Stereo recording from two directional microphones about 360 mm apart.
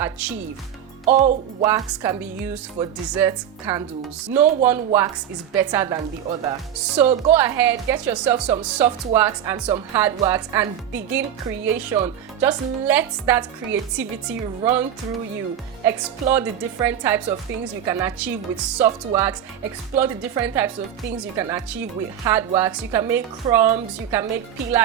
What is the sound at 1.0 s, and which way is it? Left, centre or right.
Music, right.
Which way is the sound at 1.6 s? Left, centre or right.
Centre.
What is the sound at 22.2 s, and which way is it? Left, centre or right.
A woman's voice, centre.